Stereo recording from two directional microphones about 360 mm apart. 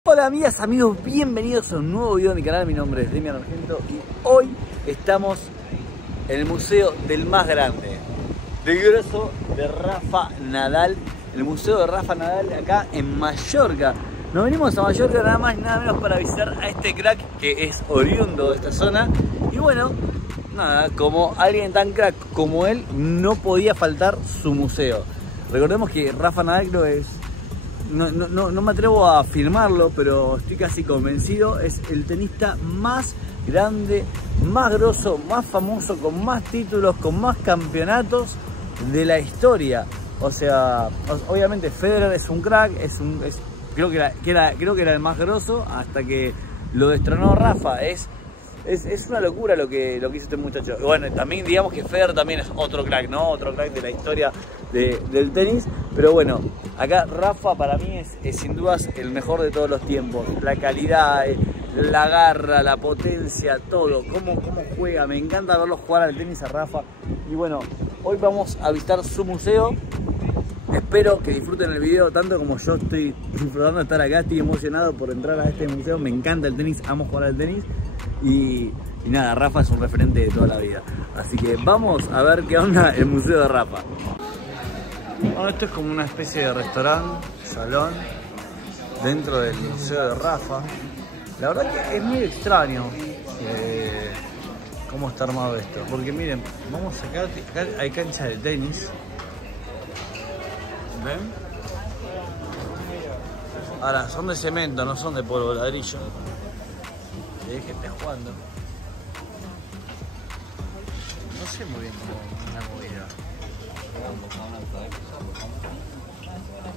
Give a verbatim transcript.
Hola amigas, amigos, bienvenidos a un nuevo video de mi canal. Mi nombre es Demian Argento y hoy estamos en el museo del más grande, del grosso de Rafa Nadal, el museo de Rafa Nadal acá en Mallorca. Nos venimos a Mallorca nada más y nada menos para visitar a este crack que es oriundo de esta zona. Y bueno, nada, como alguien tan crack como él, no podía faltar su museo. Recordemos que Rafa Nadal creo es... No, no, no me atrevo a afirmarlo, pero estoy casi convencido, es el tenista más grande, más grosso, más famoso, con más títulos, con más campeonatos de la historia. O sea, obviamente Federer es un crack, es un, es, creo, que era, que era, creo que era el más grosso hasta que lo destronó Rafa. Es, es, es una locura lo que, lo que hizo este muchacho. Y bueno, también digamos que Federer también es otro crack, ¿no? Otro crack de la historia de, del tenis. Pero bueno, acá Rafa para mí es, es sin dudas el mejor de todos los tiempos. La calidad, la garra, la potencia, todo. Cómo, cómo juega, me encanta verlo jugar al tenis a Rafa. Y bueno, hoy vamos a visitar su museo. Espero que disfruten el video tanto como yo estoy disfrutando de estar acá. Estoy emocionado por entrar a este museo. Me encanta el tenis, amo jugar al tenis. Y, y nada, Rafa es un referente de toda la vida. Así que vamos a ver qué onda el museo de Rafa. Bueno, esto es como una especie de restaurante, salón, dentro del museo de Rafa. La verdad que es muy extraño eh, cómo está armado esto. Porque miren, vamos a sacar, acá hay cancha de tenis. ¿Ven? Ahora, son de cemento, no son de polvo ladrillo. Y hay gente jugando. No sé muy bien cómo es la movida.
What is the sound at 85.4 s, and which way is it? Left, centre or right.
Speech, centre.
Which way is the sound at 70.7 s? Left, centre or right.
Centre.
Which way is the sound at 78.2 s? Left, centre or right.
Centre.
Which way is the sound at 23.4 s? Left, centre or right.
Centre.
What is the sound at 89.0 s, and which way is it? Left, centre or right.
Speech, centre.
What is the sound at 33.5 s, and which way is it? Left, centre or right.
Speech, centre.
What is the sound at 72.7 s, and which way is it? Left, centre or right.
Speech, centre.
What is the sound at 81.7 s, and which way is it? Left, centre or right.
Speech, centre.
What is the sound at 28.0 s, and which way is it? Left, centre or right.
Speech, centre.